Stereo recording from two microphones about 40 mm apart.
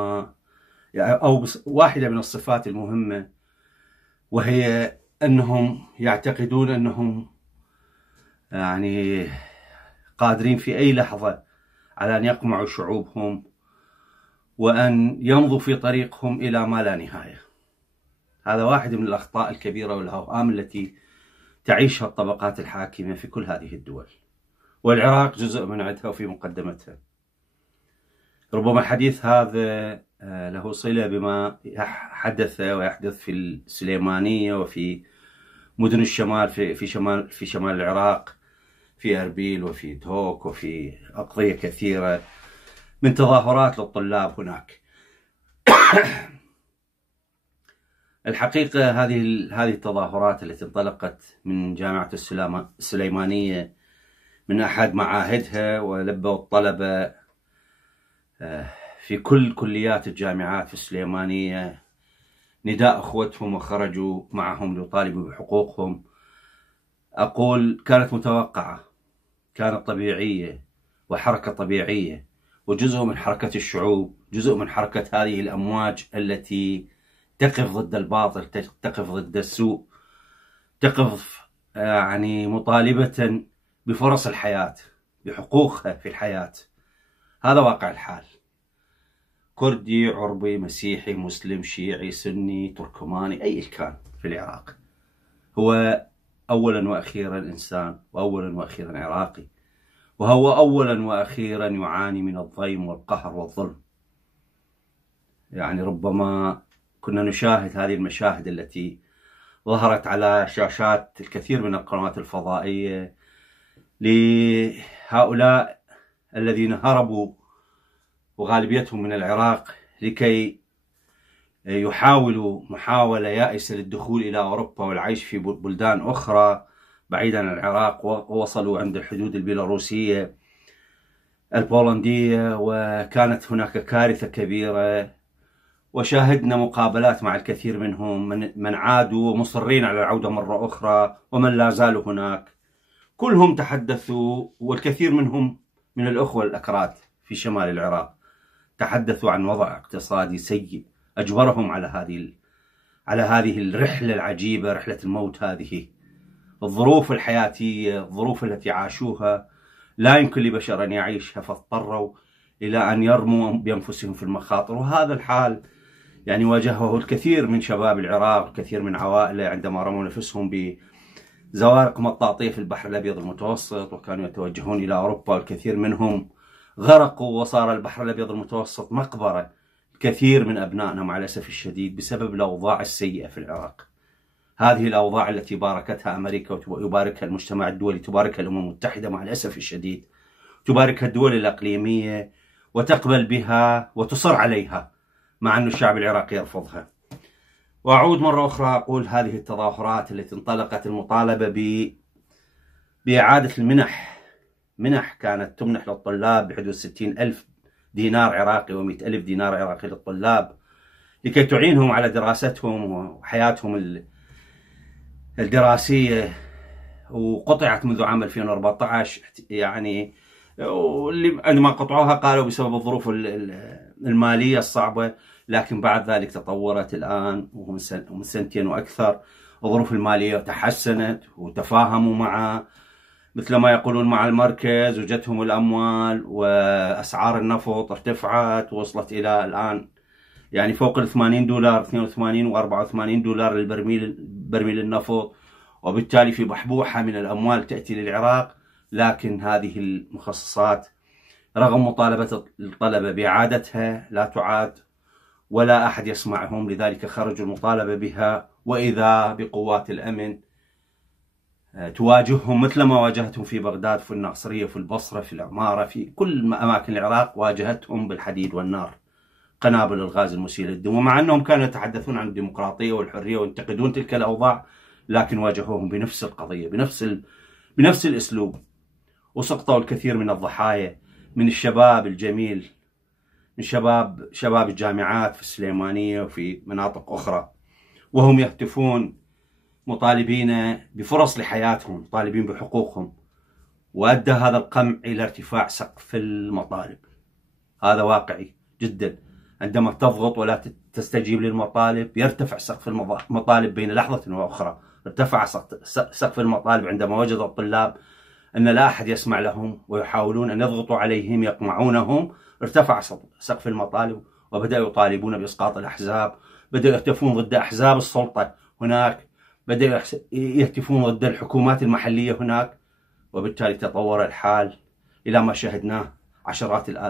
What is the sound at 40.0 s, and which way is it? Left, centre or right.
Speech, centre.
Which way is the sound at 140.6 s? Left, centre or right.
Right.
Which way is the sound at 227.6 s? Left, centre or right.
Right.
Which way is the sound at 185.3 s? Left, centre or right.
Right.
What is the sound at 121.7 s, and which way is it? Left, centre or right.
Speech, right.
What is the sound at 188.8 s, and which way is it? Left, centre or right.
Speech, right.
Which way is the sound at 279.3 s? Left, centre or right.
Right.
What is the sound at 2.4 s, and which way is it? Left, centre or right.
Speech, centre.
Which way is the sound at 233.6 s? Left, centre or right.
Right.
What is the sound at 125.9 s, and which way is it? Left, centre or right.
Speech, right.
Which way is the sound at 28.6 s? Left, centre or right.
Right.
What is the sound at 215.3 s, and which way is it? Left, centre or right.
A man's voice, right.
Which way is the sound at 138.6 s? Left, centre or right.
Right.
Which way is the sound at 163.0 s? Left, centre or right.
Right.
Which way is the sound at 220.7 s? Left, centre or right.
Centre.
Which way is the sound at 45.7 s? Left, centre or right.
Right.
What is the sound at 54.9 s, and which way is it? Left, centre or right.
Speech, centre.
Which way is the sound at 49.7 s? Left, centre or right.
Right.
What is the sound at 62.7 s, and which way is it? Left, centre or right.
Speech, centre.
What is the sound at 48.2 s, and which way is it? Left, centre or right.
Speech, right.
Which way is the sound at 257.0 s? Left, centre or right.
Right.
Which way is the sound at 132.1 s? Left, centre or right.
Right.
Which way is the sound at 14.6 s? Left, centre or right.
Right.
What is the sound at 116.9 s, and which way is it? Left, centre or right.
Speech, right.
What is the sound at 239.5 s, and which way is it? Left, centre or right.
Speech, centre.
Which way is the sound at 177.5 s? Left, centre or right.
Right.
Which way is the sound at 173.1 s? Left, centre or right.
Right.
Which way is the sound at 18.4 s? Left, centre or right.
Right.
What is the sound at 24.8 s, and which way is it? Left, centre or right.
Speech, right.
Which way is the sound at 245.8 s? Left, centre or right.
Right.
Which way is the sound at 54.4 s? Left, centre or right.
Right.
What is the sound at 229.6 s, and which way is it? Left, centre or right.
Speech, right.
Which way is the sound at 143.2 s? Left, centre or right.
Centre.